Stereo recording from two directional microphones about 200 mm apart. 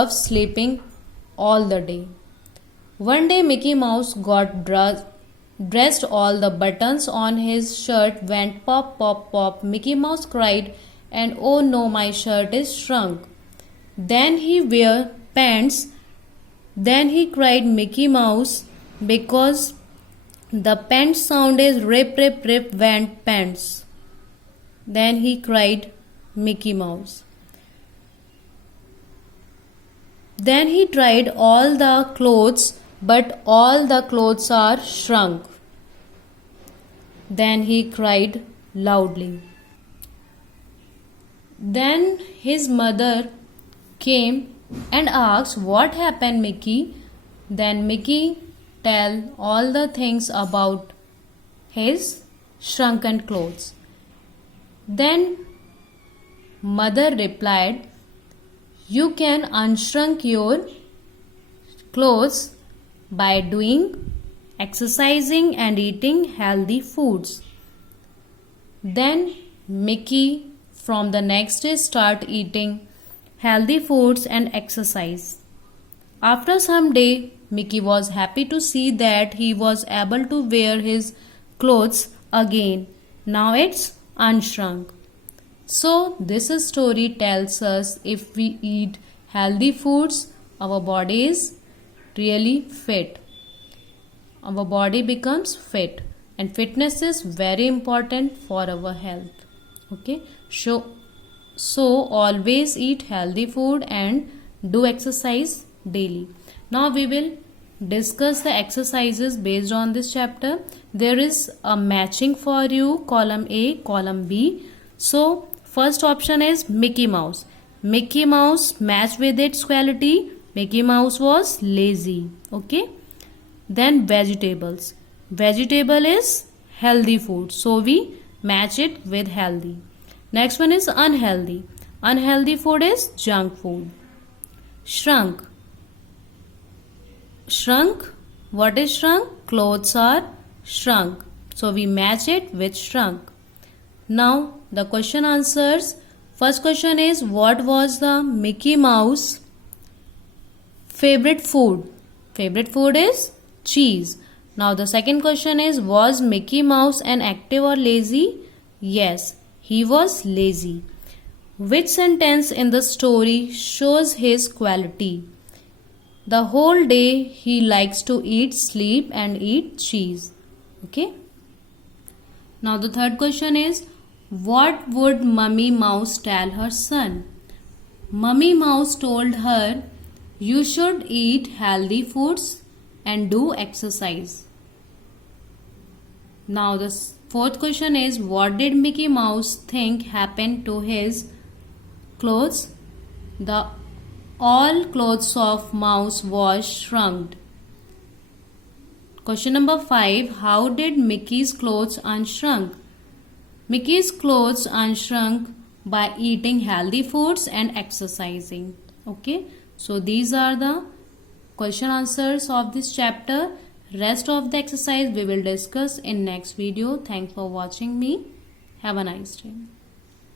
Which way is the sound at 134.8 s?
30° left (ahead or behind).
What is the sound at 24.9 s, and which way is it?
Speech, 35° left (ahead or behind).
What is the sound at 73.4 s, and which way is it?
A woman's voice, 40° left (ahead or behind).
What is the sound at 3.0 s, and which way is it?
Speech, 20° left (ahead or behind).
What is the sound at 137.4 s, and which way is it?
Speech, 30° left (ahead or behind).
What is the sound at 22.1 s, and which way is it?
Speech, 40° left (ahead or behind).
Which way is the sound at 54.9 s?
25° left (ahead or behind).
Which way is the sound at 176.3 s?
30° left (ahead or behind).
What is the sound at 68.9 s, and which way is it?
A woman's voice, 25° left (ahead or behind).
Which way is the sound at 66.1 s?
35° left (ahead or behind).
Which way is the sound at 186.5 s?
30° left (ahead or behind).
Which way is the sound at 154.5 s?
25° left (ahead or behind).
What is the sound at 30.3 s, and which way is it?
Speech, 35° left (ahead or behind).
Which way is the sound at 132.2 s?
35° left (ahead or behind).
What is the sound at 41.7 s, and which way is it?
Speech, 30° left (ahead or behind).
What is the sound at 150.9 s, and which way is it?
A woman's voice, 35° left (ahead or behind).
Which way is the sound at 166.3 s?
25° left (ahead or behind).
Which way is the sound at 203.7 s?
30° left (ahead or behind).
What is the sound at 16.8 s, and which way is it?
A woman's voice, 35° left (ahead or behind).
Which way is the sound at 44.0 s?
25° left (ahead or behind).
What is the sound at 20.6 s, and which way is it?
A woman's voice, 35° left (ahead or behind).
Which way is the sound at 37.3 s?
30° left (ahead or behind).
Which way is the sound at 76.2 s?
30° left (ahead or behind).